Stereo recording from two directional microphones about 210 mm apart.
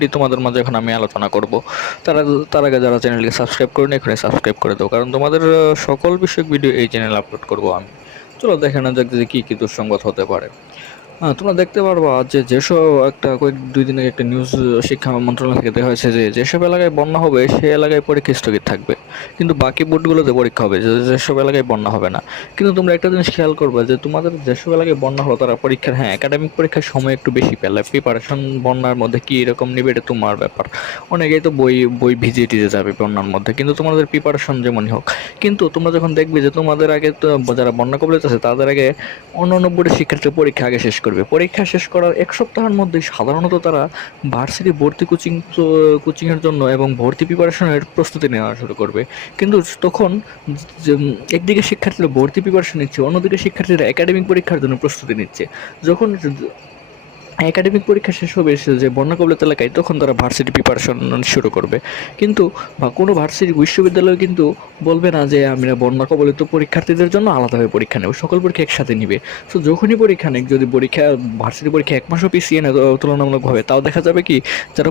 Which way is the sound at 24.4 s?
40° left (ahead or behind).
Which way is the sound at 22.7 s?
55° left (ahead or behind).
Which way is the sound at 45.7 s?
45° left (ahead or behind).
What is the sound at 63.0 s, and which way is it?
Speech, 50° left (ahead or behind).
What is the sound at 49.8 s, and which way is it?
Speech, 50° left (ahead or behind).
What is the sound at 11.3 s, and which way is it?
Speech, 40° left (ahead or behind).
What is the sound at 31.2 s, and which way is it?
Speech, 50° left (ahead or behind).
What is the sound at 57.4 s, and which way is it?
Speech, 50° left (ahead or behind).